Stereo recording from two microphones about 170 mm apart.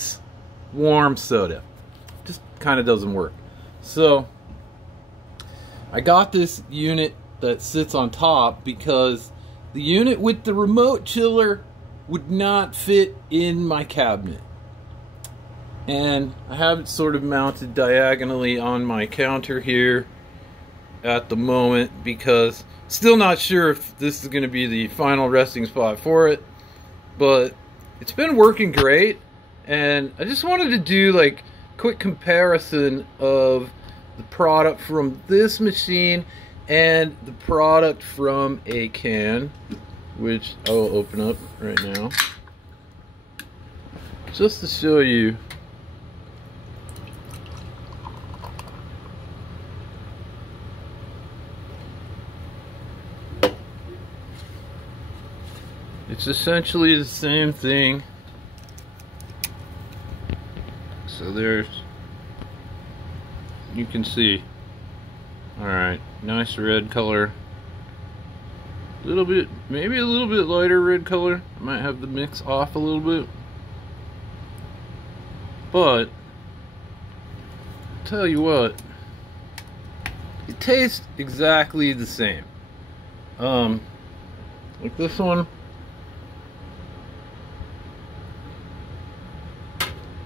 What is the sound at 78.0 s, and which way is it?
Speech, 20° right (ahead or behind).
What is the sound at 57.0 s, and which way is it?
Speech, 30° right (ahead or behind).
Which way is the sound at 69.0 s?
20° right (ahead or behind).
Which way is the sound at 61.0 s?
25° right (ahead or behind).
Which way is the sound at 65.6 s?
20° right (ahead or behind).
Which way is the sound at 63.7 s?
20° right (ahead or behind).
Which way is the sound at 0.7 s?
10° right (ahead or behind).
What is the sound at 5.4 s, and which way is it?
Speech, 30° right (ahead or behind).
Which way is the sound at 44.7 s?
20° right (ahead or behind).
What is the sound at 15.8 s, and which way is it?
Speech, 35° right (ahead or behind).